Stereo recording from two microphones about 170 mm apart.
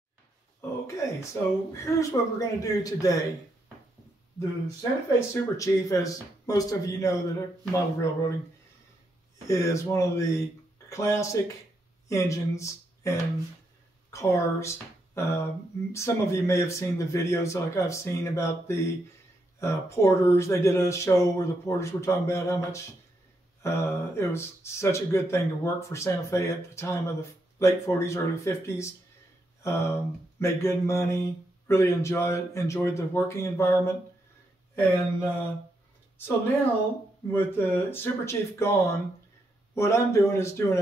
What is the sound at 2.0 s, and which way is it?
Speech, 20° left (ahead or behind).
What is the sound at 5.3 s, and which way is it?
Speech, 20° left (ahead or behind).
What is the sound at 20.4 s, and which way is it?
Speech, 15° left (ahead or behind).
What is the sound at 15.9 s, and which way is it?
Speech, 15° left (ahead or behind).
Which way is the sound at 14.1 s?
15° left (ahead or behind).